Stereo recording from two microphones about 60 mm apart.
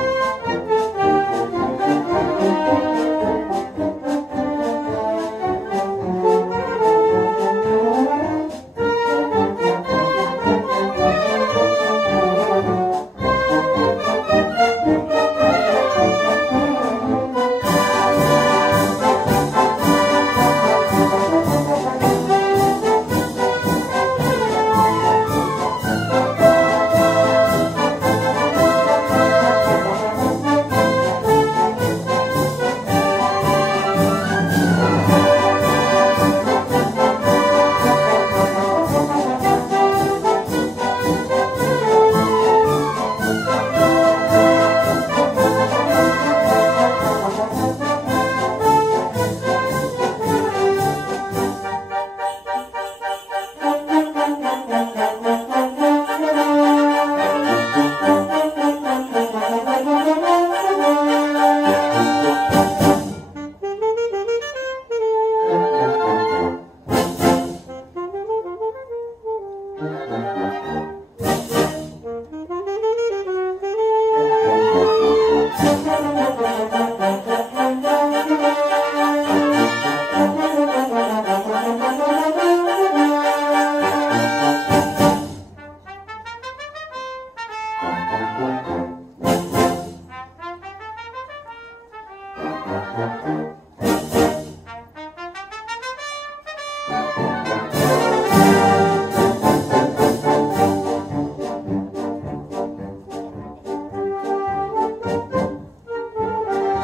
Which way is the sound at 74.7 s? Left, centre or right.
Right.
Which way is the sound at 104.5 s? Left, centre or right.
Right.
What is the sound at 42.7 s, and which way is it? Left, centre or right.
Music, centre.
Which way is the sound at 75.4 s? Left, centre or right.
Centre.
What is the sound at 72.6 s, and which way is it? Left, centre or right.
Saxophone, right.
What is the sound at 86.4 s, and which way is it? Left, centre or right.
Music, centre.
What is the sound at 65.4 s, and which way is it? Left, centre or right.
Music, centre.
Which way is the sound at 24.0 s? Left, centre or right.
Centre.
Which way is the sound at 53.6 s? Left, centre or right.
Centre.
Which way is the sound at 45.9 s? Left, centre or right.
Centre.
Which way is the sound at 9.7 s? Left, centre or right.
Centre.